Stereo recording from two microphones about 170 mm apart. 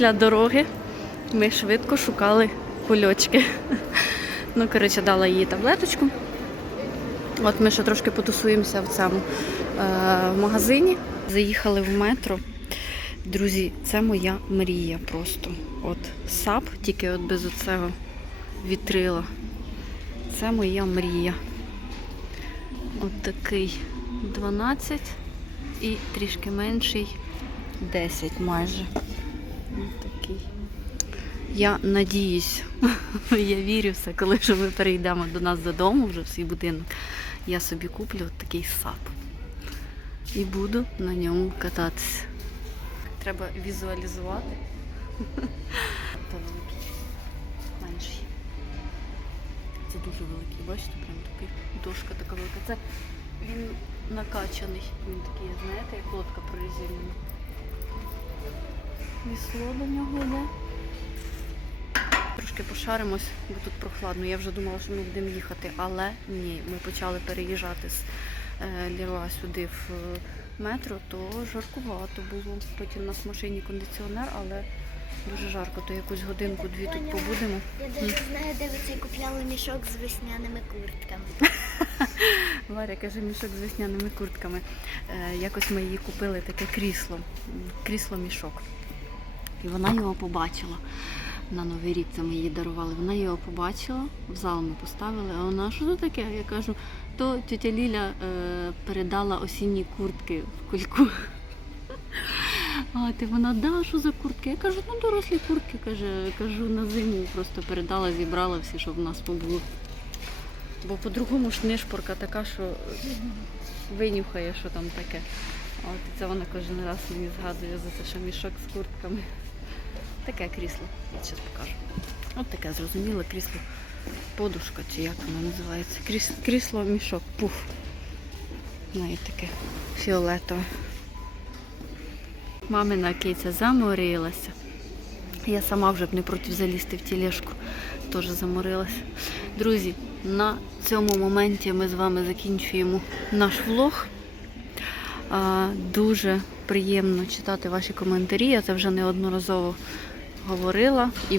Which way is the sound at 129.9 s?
20° right (ahead or behind).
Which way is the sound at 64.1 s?
10° right (ahead or behind).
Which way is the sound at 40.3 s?
10° left (ahead or behind).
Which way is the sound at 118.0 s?
5° right (ahead or behind).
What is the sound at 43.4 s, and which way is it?
Speech, centre (ahead or behind).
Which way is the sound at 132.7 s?
Centre (ahead or behind).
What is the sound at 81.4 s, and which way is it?
Speech, 10° right (ahead or behind).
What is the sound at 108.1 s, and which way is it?
Speech, centre (ahead or behind).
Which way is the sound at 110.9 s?
5° left (ahead or behind).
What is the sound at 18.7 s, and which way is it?
A woman's voice, 5° right (ahead or behind).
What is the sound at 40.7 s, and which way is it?
A woman's voice, 5° right (ahead or behind).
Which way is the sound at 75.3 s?
10° right (ahead or behind).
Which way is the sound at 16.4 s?
Centre (ahead or behind).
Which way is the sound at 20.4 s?
10° right (ahead or behind).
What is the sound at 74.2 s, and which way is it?
Speech, centre (ahead or behind).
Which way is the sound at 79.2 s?
40° right (ahead or behind).